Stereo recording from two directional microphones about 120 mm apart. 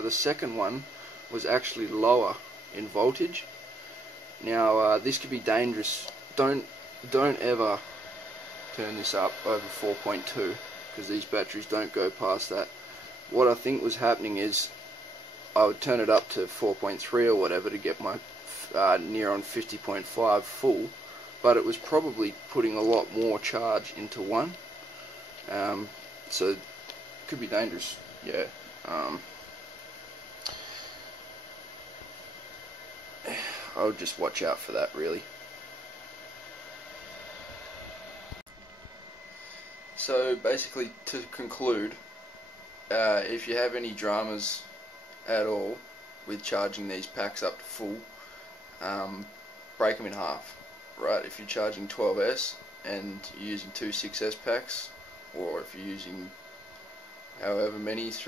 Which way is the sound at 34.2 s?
25° right (ahead or behind).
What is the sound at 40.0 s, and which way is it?
Speech, 10° left (ahead or behind).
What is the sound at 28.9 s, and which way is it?
Speech, 25° right (ahead or behind).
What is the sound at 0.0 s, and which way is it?
Speech, 25° right (ahead or behind).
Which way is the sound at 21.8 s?
15° right (ahead or behind).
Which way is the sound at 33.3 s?
15° right (ahead or behind).